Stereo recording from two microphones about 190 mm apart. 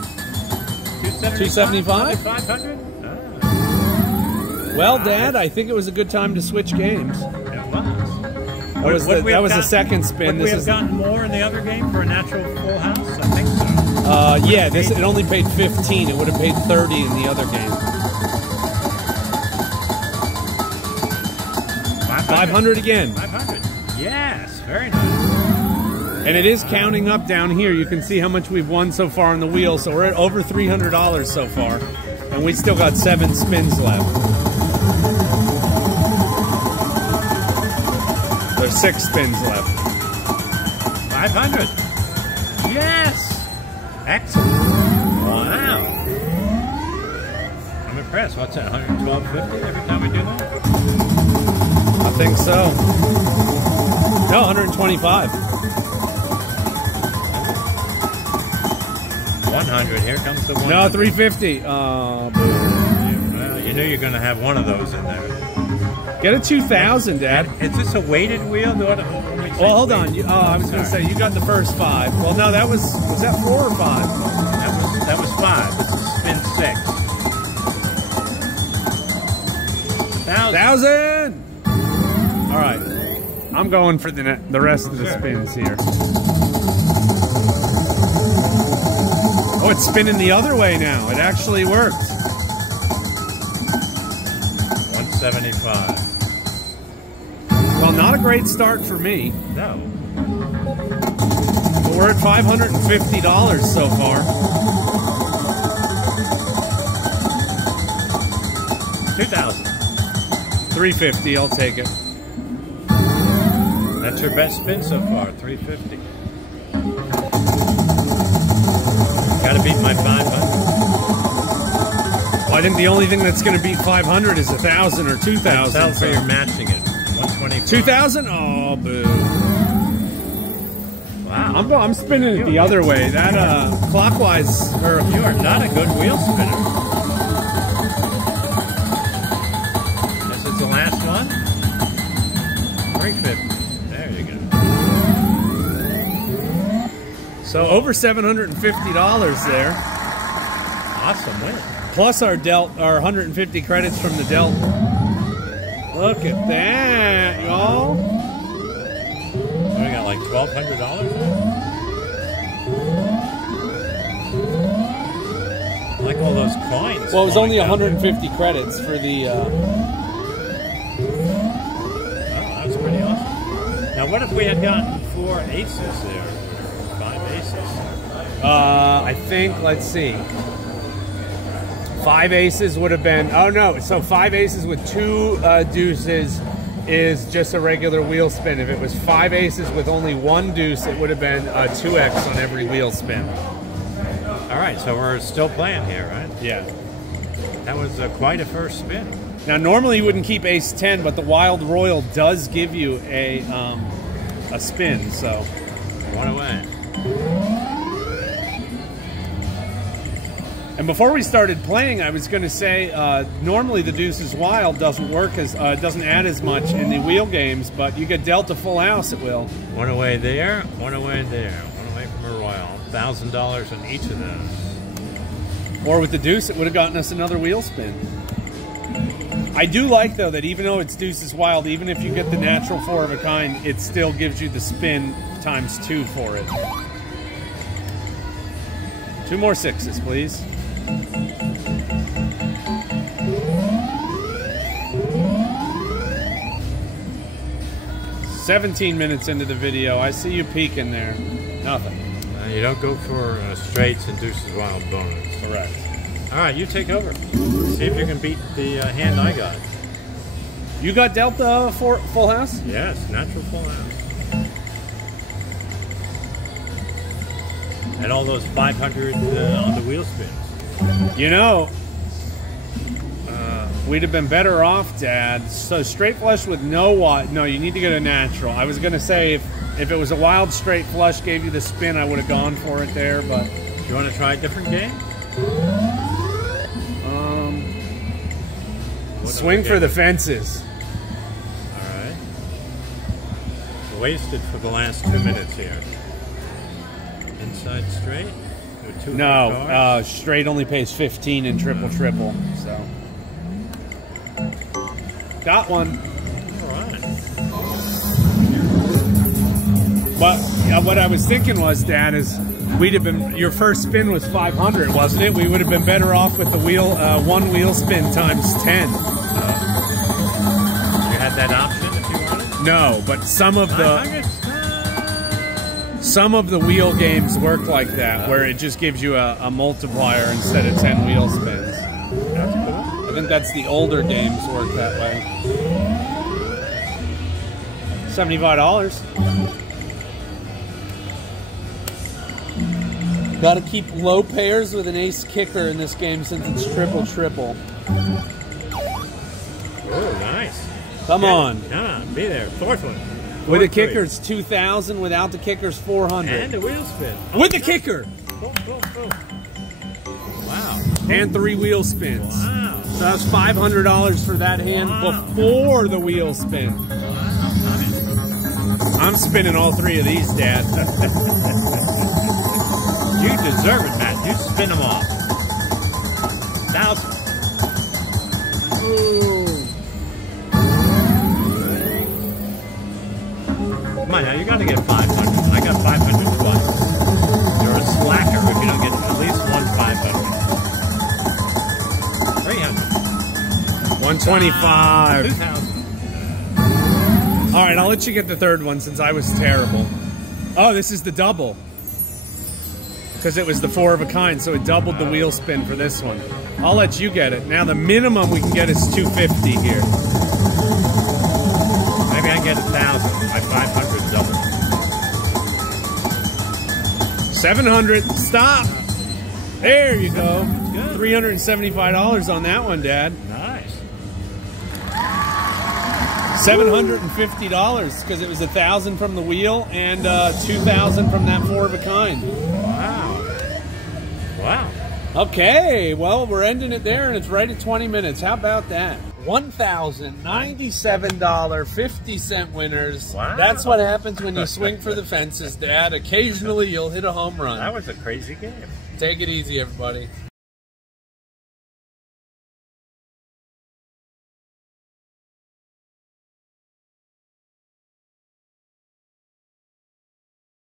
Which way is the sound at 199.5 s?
45° right (ahead or behind).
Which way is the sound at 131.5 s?
55° right (ahead or behind).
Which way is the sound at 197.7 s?
65° left (ahead or behind).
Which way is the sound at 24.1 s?
70° left (ahead or behind).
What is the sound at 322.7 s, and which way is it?
Speech, 65° right (ahead or behind).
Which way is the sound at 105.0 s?
20° left (ahead or behind).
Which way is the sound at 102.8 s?
45° right (ahead or behind).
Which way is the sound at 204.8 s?
45° right (ahead or behind).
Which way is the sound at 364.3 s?
25° right (ahead or behind).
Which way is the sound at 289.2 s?
70° right (ahead or behind).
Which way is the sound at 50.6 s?
20° right (ahead or behind).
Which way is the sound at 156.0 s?
45° right (ahead or behind).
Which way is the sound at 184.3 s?
65° right (ahead or behind).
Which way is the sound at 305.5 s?
45° right (ahead or behind).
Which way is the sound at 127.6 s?
50° right (ahead or behind).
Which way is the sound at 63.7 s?
70° left (ahead or behind).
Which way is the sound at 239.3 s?
45° right (ahead or behind).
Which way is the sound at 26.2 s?
40° right (ahead or behind).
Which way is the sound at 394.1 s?
60° right (ahead or behind).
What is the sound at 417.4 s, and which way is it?
Speech, 55° right (ahead or behind).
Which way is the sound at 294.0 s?
45° left (ahead or behind).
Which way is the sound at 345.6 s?
25° right (ahead or behind).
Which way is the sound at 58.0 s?
15° right (ahead or behind).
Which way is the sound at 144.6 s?
10° right (ahead or behind).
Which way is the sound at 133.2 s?
45° right (ahead or behind).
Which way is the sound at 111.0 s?
60° right (ahead or behind).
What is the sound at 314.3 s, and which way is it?
Speech, 35° right (ahead or behind).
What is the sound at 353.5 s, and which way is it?
Speech, 55° right (ahead or behind).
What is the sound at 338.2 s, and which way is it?
Speech, 40° right (ahead or behind).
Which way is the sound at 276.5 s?
45° right (ahead or behind).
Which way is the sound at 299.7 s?
45° right (ahead or behind).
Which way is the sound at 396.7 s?
20° left (ahead or behind).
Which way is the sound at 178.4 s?
45° right (ahead or behind).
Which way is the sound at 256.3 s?
65° left (ahead or behind).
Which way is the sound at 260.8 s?
45° right (ahead or behind).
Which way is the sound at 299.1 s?
45° right (ahead or behind).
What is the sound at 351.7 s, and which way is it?
Speech, 50° left (ahead or behind).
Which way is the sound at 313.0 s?
50° right (ahead or behind).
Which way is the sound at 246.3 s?
15° left (ahead or behind).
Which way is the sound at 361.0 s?
85° right.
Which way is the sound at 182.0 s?
70° right (ahead or behind).